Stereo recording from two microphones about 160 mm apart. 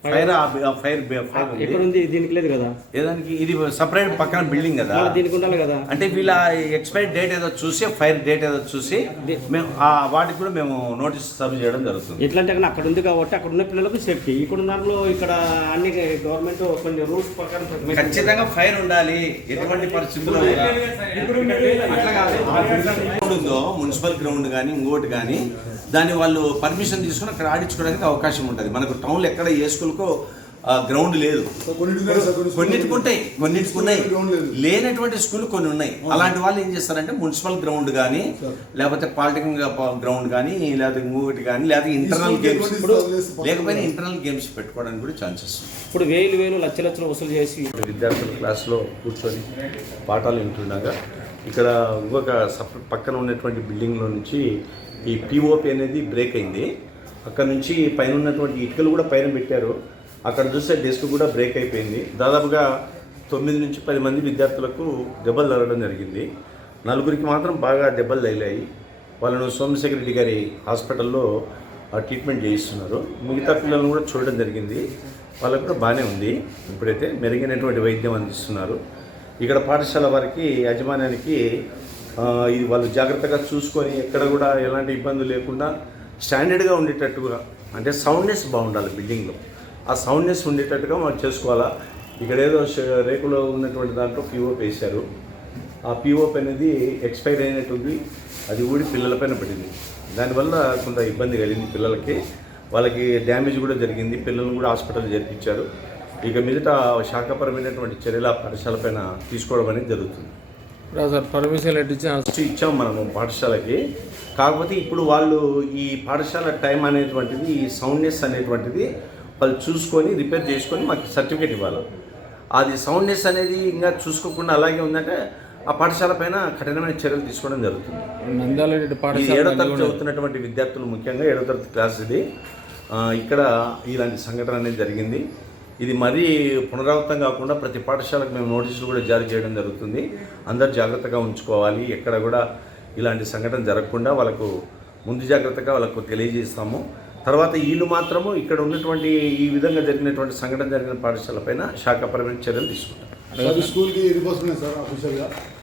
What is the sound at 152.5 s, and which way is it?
Speech, 25° left (ahead or behind).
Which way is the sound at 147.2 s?
5° left (ahead or behind).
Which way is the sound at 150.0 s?
10° left (ahead or behind).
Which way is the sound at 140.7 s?
5° left (ahead or behind).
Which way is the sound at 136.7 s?
15° left (ahead or behind).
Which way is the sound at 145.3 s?
10° left (ahead or behind).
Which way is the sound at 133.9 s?
Centre (ahead or behind).